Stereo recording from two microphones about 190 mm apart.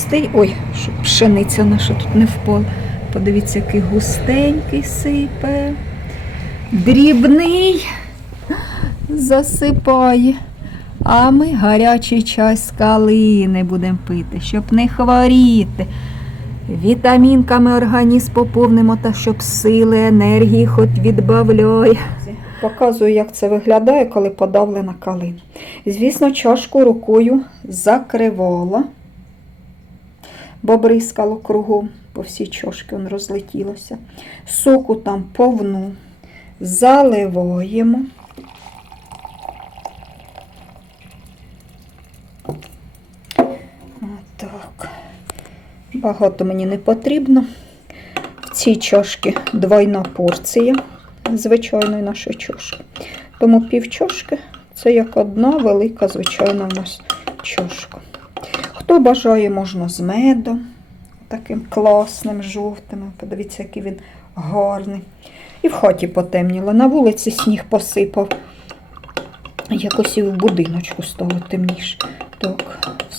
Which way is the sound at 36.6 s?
5° right (ahead or behind).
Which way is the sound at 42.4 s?
30° right (ahead or behind).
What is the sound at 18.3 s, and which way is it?
Speech, 15° right (ahead or behind).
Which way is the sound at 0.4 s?
35° right (ahead or behind).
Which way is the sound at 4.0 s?
60° left (ahead or behind).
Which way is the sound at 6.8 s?
15° right (ahead or behind).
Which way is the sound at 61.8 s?
10° left (ahead or behind).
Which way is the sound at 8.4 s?
15° left (ahead or behind).